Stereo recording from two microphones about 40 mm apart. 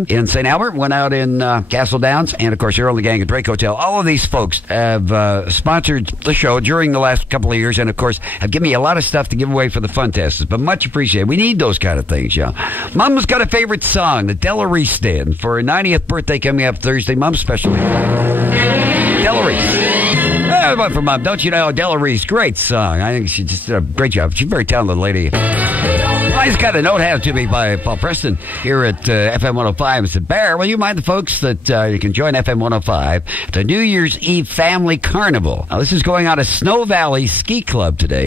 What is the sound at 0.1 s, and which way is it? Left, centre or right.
A man's voice, right.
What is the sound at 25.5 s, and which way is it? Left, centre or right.
Speech, right.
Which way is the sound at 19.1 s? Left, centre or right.
Right.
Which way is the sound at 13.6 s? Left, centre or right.
Right.